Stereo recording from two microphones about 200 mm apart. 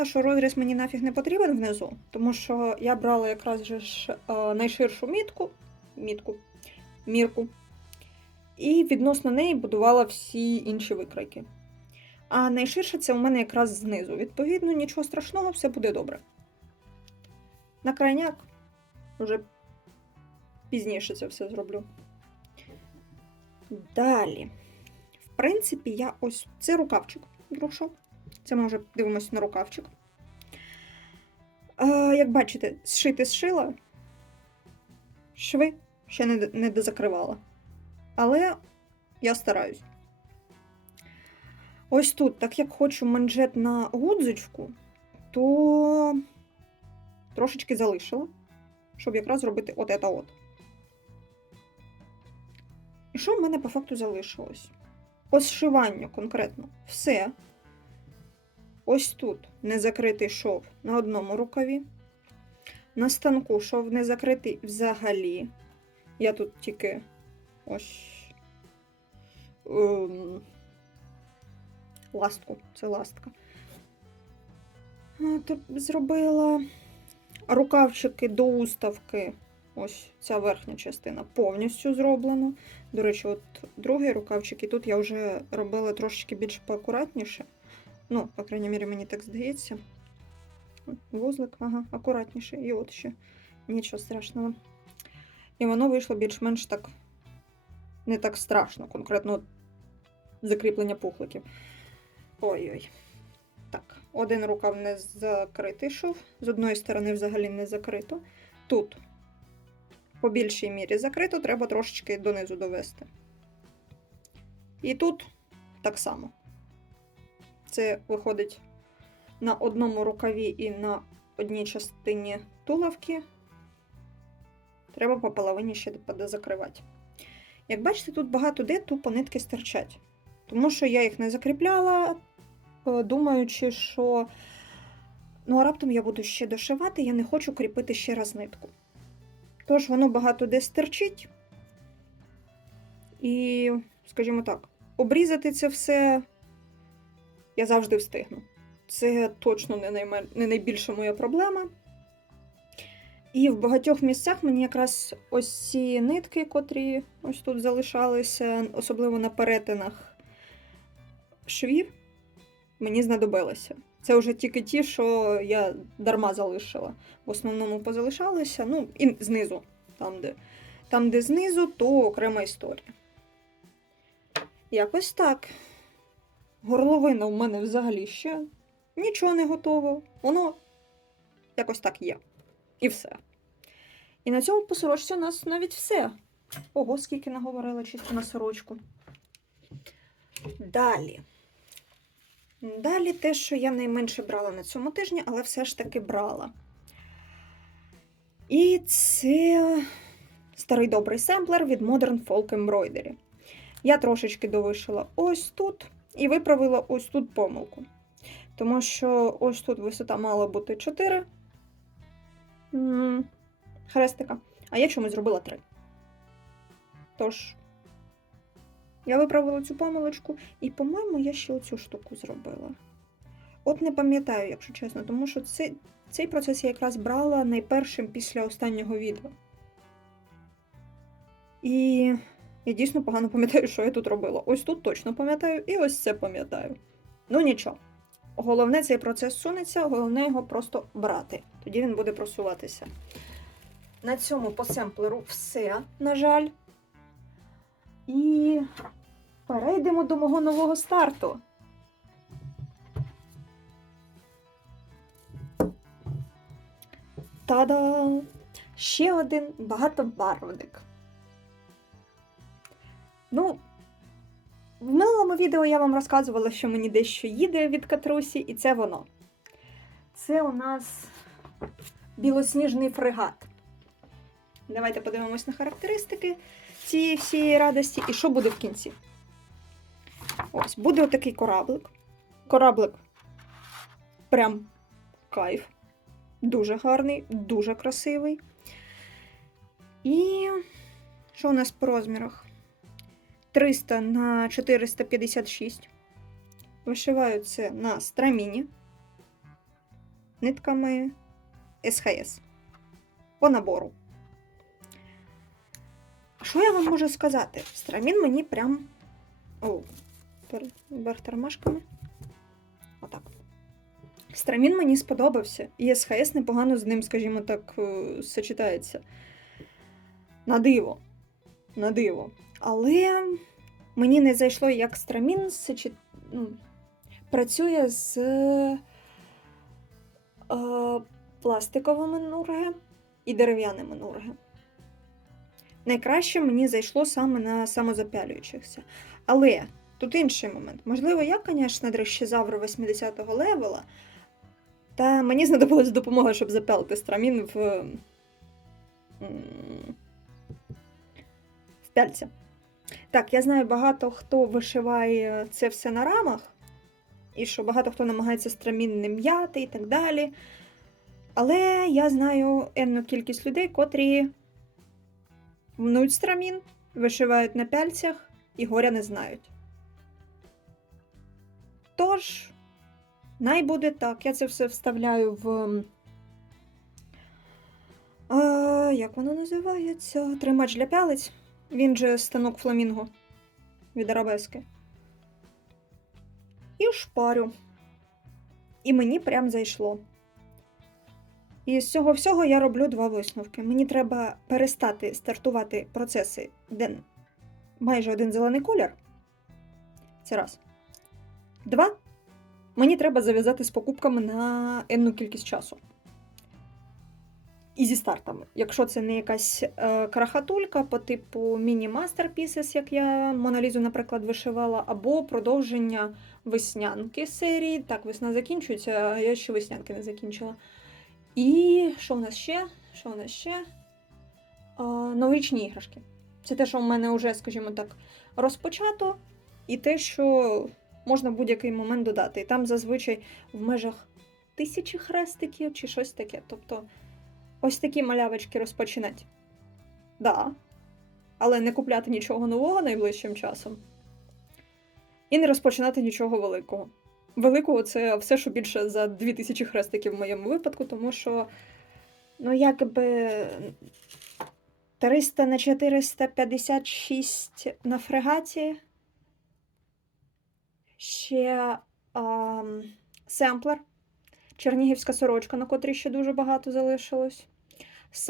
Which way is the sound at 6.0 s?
35° right (ahead or behind).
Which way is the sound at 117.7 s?
45° right (ahead or behind).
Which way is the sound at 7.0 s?
30° right (ahead or behind).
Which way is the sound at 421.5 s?
30° right (ahead or behind).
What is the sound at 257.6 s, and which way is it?
Speech, 30° right (ahead or behind).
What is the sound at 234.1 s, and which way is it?
Speech, 40° right (ahead or behind).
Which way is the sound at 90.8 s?
40° right (ahead or behind).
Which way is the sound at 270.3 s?
5° right (ahead or behind).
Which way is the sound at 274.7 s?
40° right (ahead or behind).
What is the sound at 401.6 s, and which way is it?
A woman's voice, 35° right (ahead or behind).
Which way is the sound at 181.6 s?
45° right (ahead or behind).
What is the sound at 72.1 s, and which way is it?
Speech, 35° right (ahead or behind).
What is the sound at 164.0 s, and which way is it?
Speech, 40° right (ahead or behind).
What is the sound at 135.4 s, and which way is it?
Speech, 50° right (ahead or behind).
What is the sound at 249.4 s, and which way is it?
A woman's voice, 15° right (ahead or behind).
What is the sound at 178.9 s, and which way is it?
Speech, 40° right (ahead or behind).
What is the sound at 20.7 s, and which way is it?
Speech, 40° right (ahead or behind).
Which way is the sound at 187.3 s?
5° left (ahead or behind).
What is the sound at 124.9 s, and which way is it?
Speech, 40° right (ahead or behind).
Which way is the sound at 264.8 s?
20° right (ahead or behind).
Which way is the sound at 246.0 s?
40° right (ahead or behind).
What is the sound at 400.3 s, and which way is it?
A woman's voice, 35° right (ahead or behind).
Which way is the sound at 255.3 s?
Centre (ahead or behind).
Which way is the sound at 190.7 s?
50° right (ahead or behind).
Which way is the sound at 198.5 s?
40° right (ahead or behind).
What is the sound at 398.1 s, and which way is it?
A woman's voice, 35° right (ahead or behind).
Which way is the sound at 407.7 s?
30° right (ahead or behind).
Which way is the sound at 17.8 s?
40° right (ahead or behind).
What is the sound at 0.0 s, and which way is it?
Speech, 40° right (ahead or behind).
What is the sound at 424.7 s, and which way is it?
Speech, 25° right (ahead or behind).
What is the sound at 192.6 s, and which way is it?
Speech, 40° right (ahead or behind).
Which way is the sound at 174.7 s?
50° right (ahead or behind).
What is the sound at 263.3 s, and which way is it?
Speech, 25° right (ahead or behind).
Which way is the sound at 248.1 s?
10° right (ahead or behind).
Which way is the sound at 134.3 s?
40° right (ahead or behind).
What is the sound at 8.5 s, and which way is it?
Speech, 30° right (ahead or behind).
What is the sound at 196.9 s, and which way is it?
Music, 35° right (ahead or behind).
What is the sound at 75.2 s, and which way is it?
Speech, 40° right (ahead or behind).